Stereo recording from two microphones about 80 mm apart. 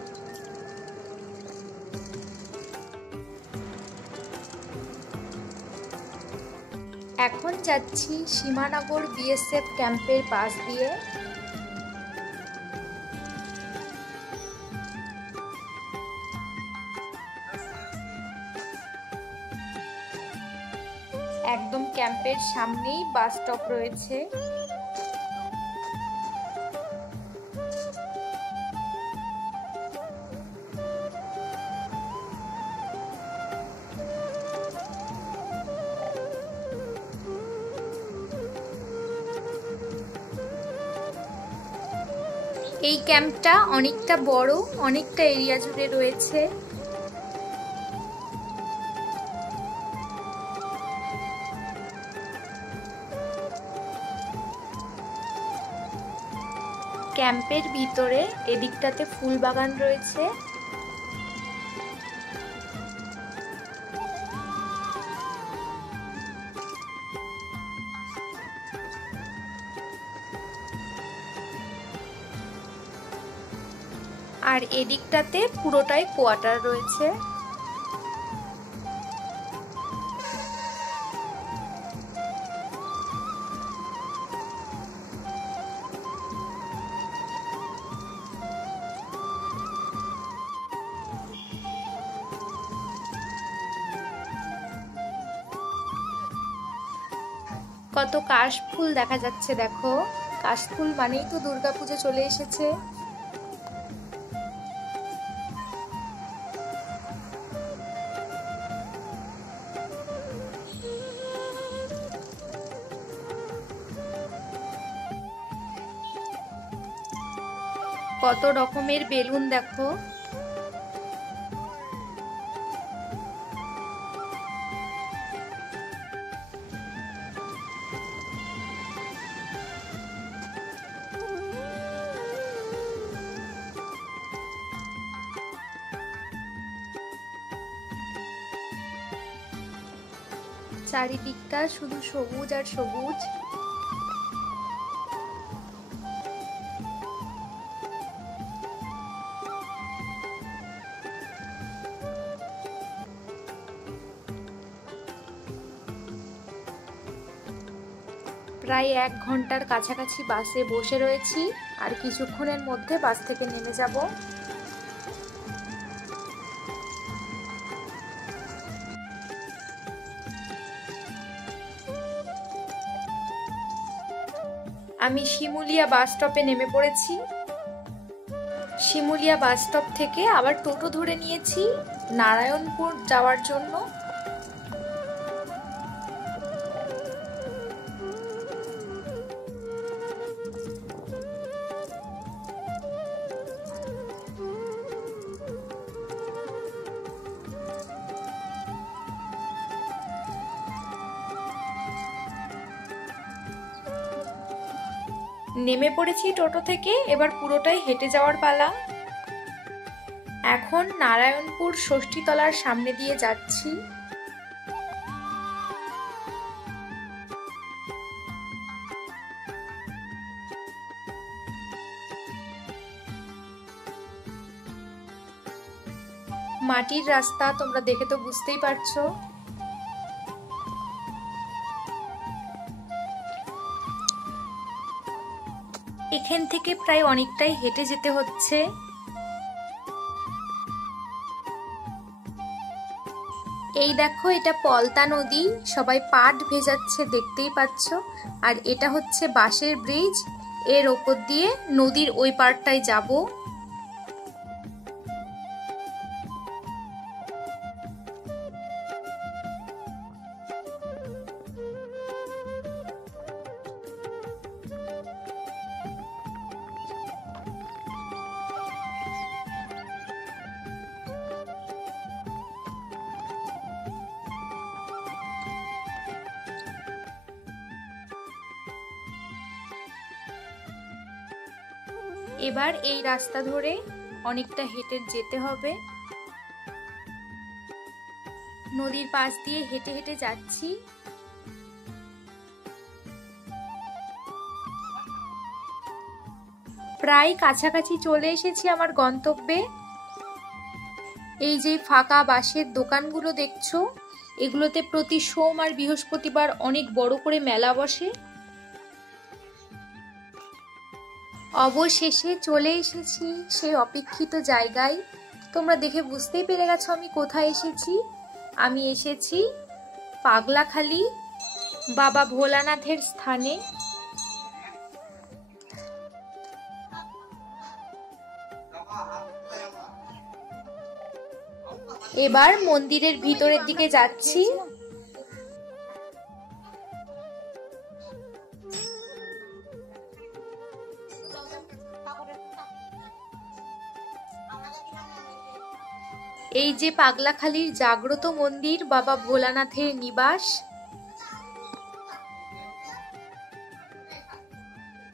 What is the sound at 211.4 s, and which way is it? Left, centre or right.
Speech, centre.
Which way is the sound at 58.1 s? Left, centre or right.
Centre.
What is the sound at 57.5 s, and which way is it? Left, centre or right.
Speech, centre.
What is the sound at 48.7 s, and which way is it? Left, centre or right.
Music, centre.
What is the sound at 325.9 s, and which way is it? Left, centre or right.
Music, centre.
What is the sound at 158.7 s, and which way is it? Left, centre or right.
A child's voice, centre.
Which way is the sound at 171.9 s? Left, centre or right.
Centre.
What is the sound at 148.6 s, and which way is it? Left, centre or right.
Music, centre.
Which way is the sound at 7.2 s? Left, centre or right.
Centre.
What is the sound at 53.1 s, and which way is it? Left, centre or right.
Music, centre.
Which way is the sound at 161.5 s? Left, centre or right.
Centre.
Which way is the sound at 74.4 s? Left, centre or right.
Centre.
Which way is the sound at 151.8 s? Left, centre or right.
Centre.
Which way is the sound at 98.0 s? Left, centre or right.
Centre.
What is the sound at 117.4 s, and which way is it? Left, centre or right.
Music, centre.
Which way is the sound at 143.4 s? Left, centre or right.
Centre.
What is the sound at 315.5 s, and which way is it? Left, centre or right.
A woman's voice, centre.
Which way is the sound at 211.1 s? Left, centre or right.
Centre.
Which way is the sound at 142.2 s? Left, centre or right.
Centre.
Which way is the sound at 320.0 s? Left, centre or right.
Centre.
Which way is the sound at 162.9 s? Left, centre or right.
Left.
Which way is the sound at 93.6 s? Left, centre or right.
Centre.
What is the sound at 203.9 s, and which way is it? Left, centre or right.
Music, centre.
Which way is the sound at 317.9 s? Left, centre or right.
Left.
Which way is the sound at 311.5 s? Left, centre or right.
Centre.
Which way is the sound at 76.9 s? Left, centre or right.
Centre.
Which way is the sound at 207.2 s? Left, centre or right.
Centre.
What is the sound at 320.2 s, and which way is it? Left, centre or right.
A woman's voice, left.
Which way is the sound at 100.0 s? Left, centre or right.
Centre.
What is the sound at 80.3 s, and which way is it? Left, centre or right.
Music, left.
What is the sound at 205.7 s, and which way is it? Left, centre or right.
Speech, left.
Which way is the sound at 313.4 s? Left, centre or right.
Right.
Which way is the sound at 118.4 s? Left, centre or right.
Centre.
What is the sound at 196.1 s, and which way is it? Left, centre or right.
Music, centre.